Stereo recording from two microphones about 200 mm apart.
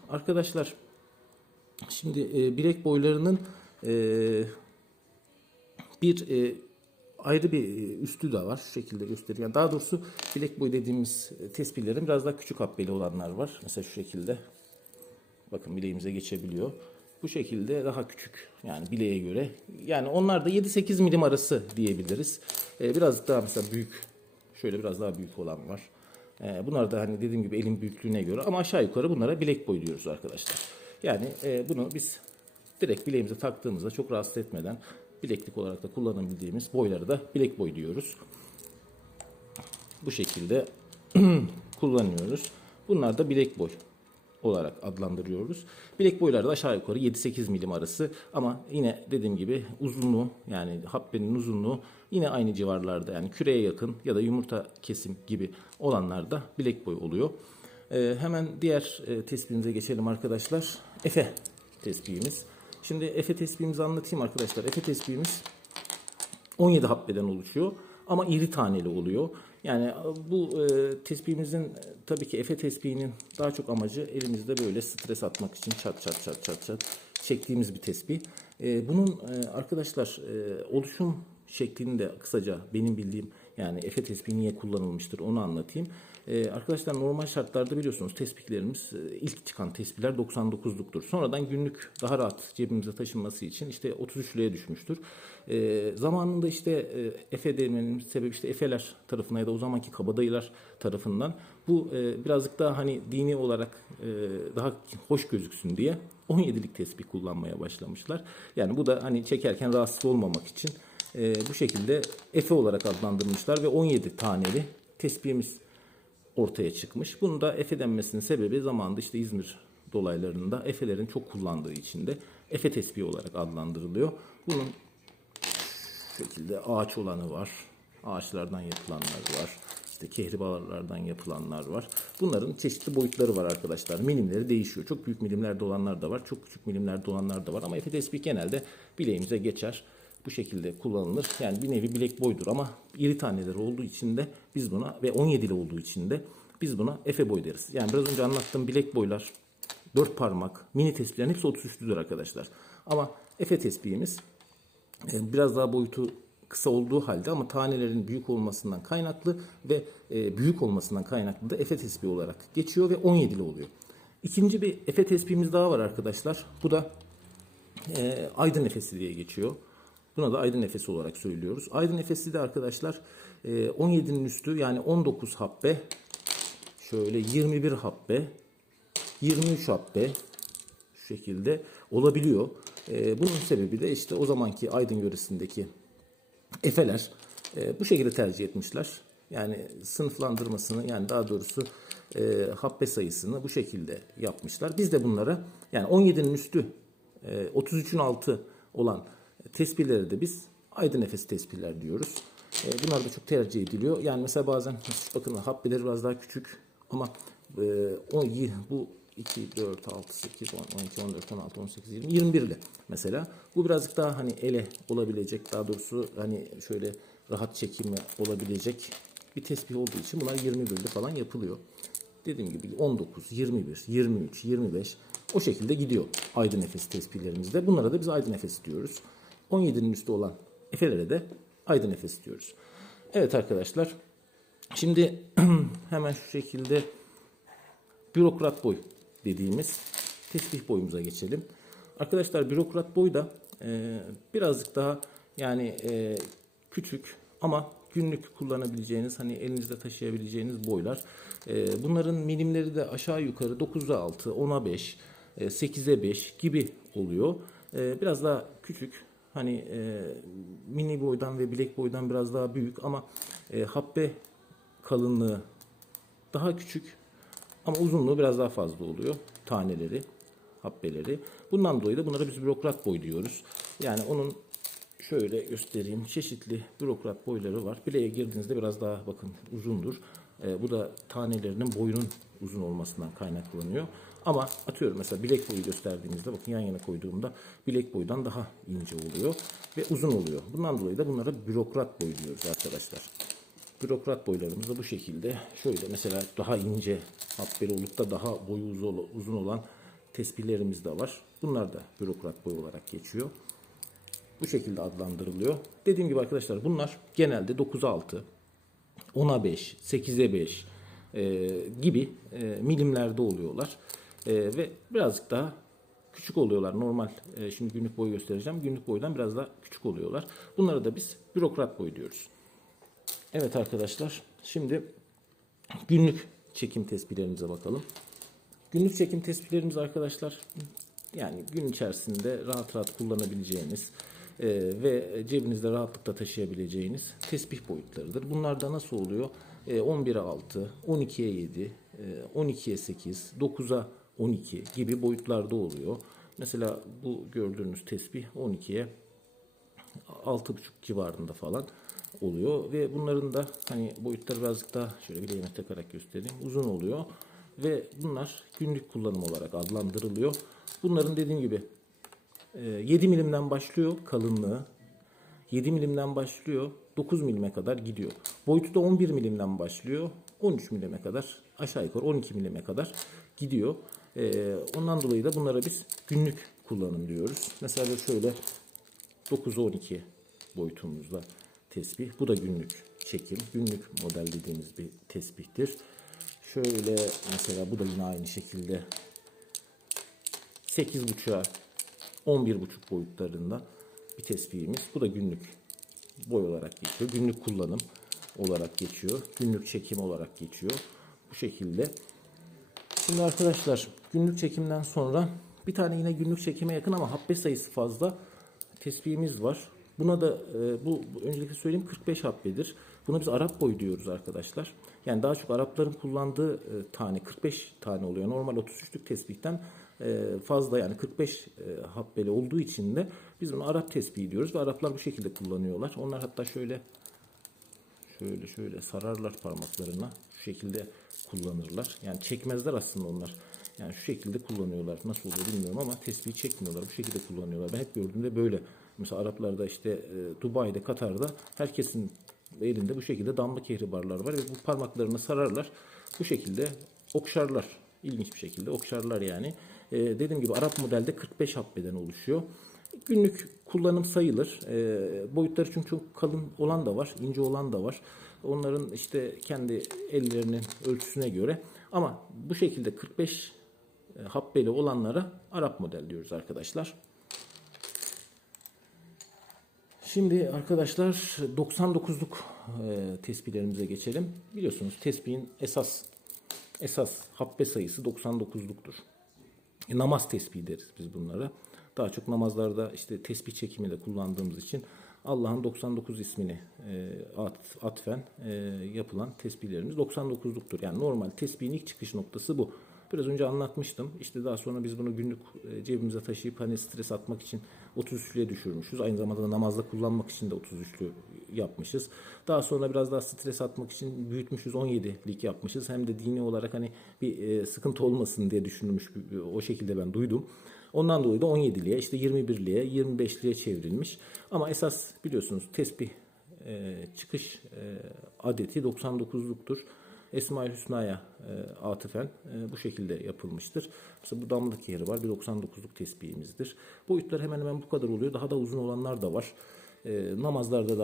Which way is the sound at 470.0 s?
10° left (ahead or behind).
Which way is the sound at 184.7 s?
15° right (ahead or behind).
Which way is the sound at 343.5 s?
10° right (ahead or behind).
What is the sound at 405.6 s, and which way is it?
A man's voice, 10° right (ahead or behind).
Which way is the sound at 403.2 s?
10° right (ahead or behind).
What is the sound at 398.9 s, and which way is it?
A man's voice, 10° right (ahead or behind).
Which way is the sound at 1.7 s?
25° right (ahead or behind).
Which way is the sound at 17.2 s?
10° right (ahead or behind).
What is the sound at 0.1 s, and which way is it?
A man's voice, 10° right (ahead or behind).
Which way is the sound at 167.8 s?
15° right (ahead or behind).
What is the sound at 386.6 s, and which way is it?
Speech, 5° left (ahead or behind).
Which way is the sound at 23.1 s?
10° right (ahead or behind).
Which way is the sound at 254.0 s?
5° right (ahead or behind).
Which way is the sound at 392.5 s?
10° right (ahead or behind).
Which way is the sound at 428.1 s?
10° right (ahead or behind).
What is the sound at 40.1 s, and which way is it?
Speech, 5° right (ahead or behind).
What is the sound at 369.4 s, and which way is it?
Speech, 10° right (ahead or behind).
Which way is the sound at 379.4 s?
5° right (ahead or behind).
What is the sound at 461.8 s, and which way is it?
Speech, 10° right (ahead or behind).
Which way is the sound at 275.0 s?
10° right (ahead or behind).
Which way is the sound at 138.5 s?
5° right (ahead or behind).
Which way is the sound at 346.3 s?
10° right (ahead or behind).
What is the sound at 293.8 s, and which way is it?
Speech, 15° right (ahead or behind).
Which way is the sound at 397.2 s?
Centre (ahead or behind).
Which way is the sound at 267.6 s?
10° right (ahead or behind).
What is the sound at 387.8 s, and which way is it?
Speech, 15° right (ahead or behind).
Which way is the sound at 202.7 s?
5° left (ahead or behind).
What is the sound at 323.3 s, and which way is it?
Speech, centre (ahead or behind).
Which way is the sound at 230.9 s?
10° right (ahead or behind).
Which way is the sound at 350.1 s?
10° right (ahead or behind).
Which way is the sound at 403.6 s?
5° left (ahead or behind).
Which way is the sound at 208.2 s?
15° right (ahead or behind).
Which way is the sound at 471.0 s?
10° right (ahead or behind).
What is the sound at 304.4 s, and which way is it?
Speech, 15° right (ahead or behind).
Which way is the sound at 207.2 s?
15° right (ahead or behind).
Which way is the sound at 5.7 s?
Centre (ahead or behind).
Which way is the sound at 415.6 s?
10° right (ahead or behind).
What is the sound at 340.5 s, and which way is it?
Speech, 5° left (ahead or behind).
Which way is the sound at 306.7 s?
Centre (ahead or behind).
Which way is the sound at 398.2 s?
10° left (ahead or behind).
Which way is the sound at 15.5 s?
5° right (ahead or behind).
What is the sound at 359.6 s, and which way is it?
Speech, 20° right (ahead or behind).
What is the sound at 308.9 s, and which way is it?
A man's voice, 5° left (ahead or behind).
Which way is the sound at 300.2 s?
10° right (ahead or behind).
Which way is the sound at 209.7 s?
15° right (ahead or behind).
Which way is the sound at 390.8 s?
10° right (ahead or behind).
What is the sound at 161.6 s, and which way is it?
Speech, 15° right (ahead or behind).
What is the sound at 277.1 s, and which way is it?
Speech, 10° right (ahead or behind).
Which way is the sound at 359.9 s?
5° right (ahead or behind).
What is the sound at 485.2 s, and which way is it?
A man's voice, 10° right (ahead or behind).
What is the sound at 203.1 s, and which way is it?
Speech, 20° right (ahead or behind).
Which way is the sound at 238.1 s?
5° right (ahead or behind).